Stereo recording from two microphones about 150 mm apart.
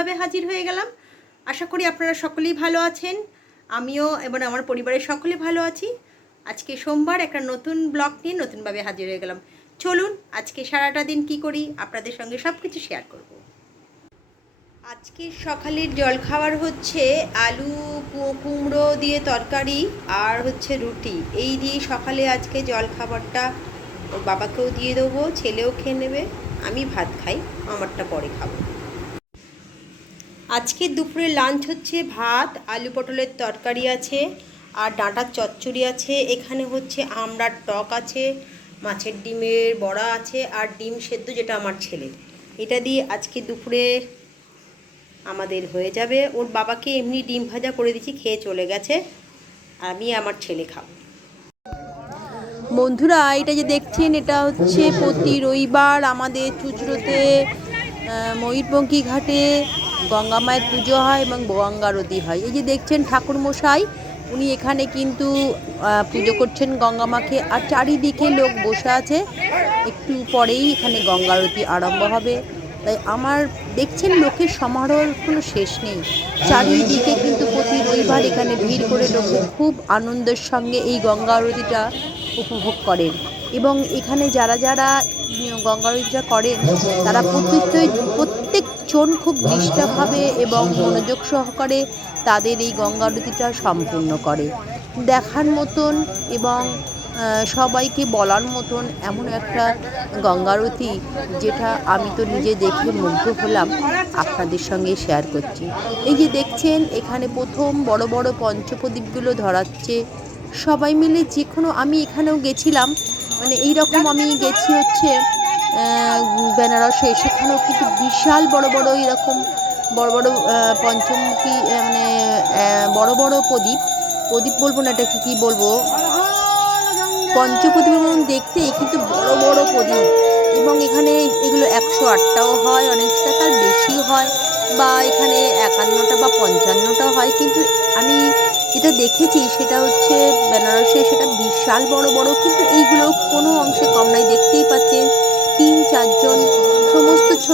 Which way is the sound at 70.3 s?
Centre (ahead or behind).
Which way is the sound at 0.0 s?
10° right (ahead or behind).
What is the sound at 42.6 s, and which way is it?
Speech, 5° right (ahead or behind).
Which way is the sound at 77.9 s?
Centre (ahead or behind).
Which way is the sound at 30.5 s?
Centre (ahead or behind).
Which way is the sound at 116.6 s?
Centre (ahead or behind).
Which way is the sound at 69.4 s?
90° right.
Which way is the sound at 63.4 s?
Centre (ahead or behind).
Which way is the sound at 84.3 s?
Centre (ahead or behind).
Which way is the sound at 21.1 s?
5° left (ahead or behind).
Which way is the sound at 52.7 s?
Centre (ahead or behind).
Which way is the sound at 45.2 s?
10° right (ahead or behind).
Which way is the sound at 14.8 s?
Centre (ahead or behind).